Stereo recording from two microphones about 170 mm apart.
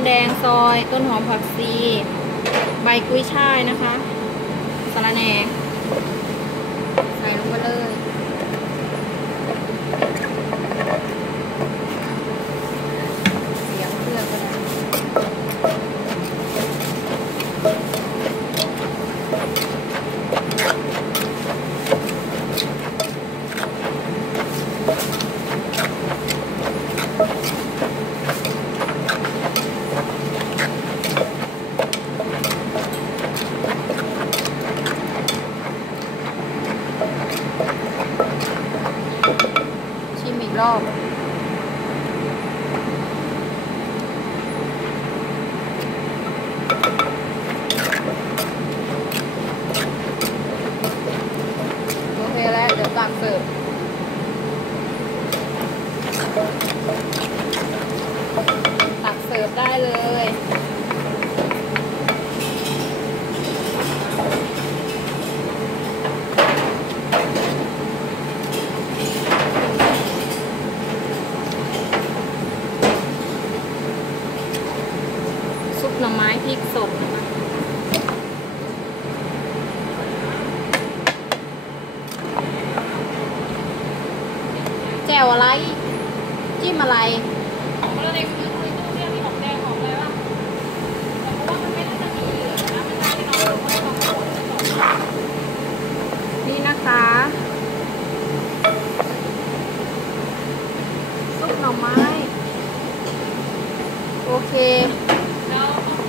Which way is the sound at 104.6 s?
20° left (ahead or behind).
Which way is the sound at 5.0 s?
35° left (ahead or behind).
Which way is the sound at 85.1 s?
30° left (ahead or behind).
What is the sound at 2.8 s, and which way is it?
A woman's voice, 40° left (ahead or behind).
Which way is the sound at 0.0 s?
40° left (ahead or behind).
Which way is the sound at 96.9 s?
15° left (ahead or behind).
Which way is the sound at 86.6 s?
25° left (ahead or behind).